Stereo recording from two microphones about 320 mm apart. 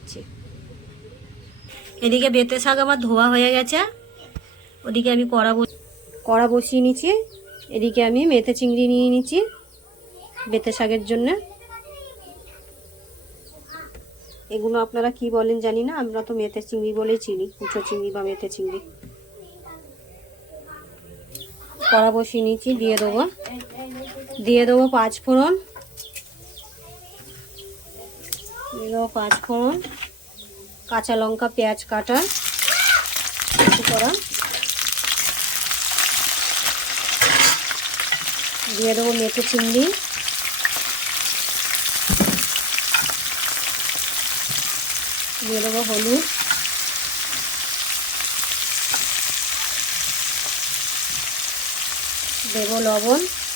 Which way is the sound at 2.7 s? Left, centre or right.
Centre.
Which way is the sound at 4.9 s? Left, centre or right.
Centre.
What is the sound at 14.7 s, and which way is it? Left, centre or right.
Speech, centre.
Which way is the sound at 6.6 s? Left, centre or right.
Centre.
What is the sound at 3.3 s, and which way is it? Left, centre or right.
Speech, centre.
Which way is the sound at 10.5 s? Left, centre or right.
Centre.